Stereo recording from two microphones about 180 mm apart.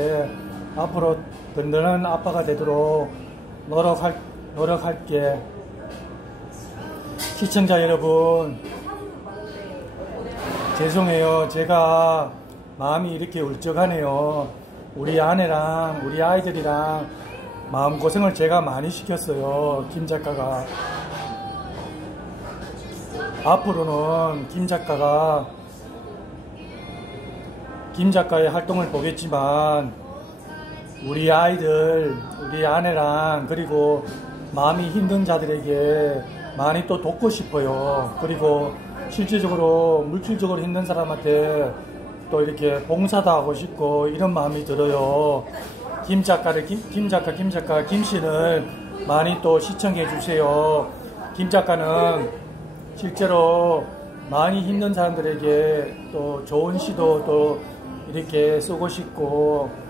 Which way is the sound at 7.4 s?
40° left (ahead or behind).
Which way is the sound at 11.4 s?
40° left (ahead or behind).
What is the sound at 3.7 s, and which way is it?
Mantra, 40° left (ahead or behind).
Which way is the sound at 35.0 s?
40° left (ahead or behind).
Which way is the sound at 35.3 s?
20° left (ahead or behind).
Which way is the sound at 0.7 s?
20° left (ahead or behind).